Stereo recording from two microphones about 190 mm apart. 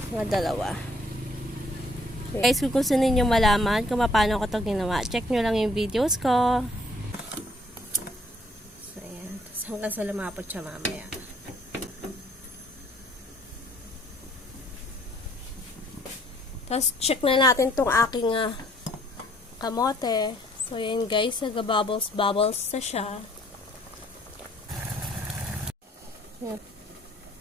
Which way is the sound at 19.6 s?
20° left (ahead or behind).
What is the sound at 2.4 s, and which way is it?
Speech, centre (ahead or behind).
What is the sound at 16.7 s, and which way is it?
Speech, 35° left (ahead or behind).